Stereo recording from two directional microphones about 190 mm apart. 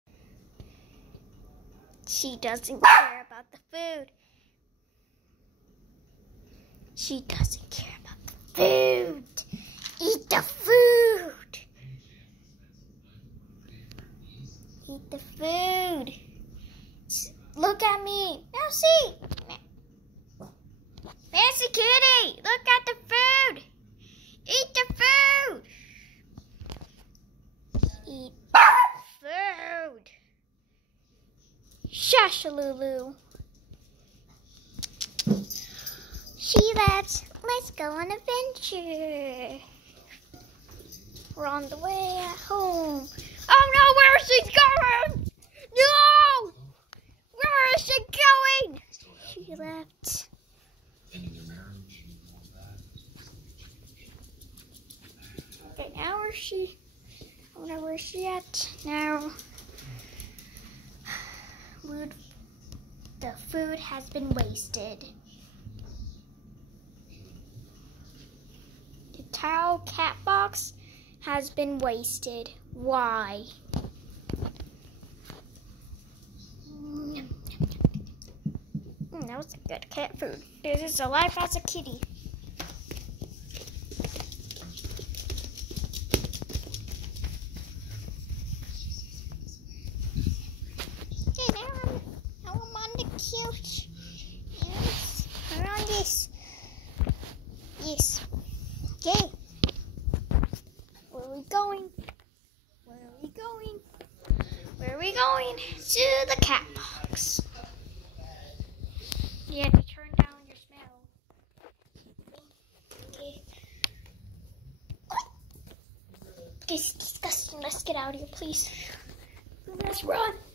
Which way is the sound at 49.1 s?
10° left (ahead or behind).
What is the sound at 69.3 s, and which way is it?
A woman's voice, 15° right (ahead or behind).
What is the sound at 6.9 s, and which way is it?
A woman's voice, centre (ahead or behind).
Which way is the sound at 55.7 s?
20° right (ahead or behind).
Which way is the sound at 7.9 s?
10° left (ahead or behind).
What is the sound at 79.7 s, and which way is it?
Speech, 5° left (ahead or behind).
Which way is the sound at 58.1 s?
5° right (ahead or behind).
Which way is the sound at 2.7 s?
15° right (ahead or behind).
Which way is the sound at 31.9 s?
5° right (ahead or behind).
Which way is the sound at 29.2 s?
Centre (ahead or behind).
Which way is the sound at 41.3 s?
10° right (ahead or behind).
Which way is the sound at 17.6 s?
20° left (ahead or behind).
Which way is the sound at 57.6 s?
10° right (ahead or behind).